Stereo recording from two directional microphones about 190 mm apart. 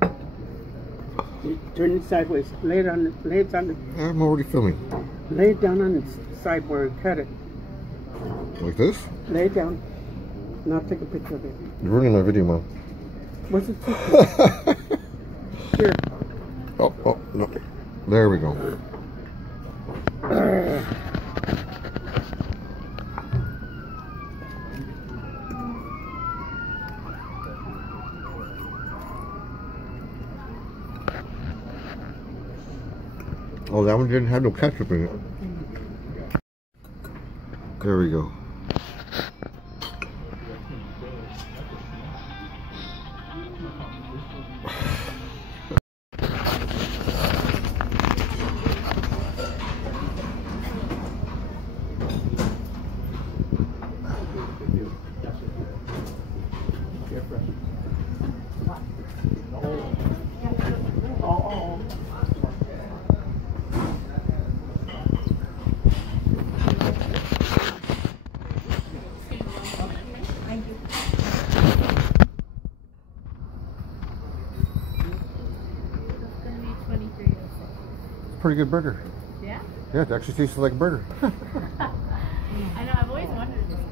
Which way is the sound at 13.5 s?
Centre (ahead or behind).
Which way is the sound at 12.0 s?
Centre (ahead or behind).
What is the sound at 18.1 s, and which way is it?
Speech, 5° left (ahead or behind).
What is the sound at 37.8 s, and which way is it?
Speech, centre (ahead or behind).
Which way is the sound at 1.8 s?
5° left (ahead or behind).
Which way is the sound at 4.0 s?
10° left (ahead or behind).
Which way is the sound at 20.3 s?
5° right (ahead or behind).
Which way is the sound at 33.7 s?
5° left (ahead or behind).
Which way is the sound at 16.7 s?
40° left (ahead or behind).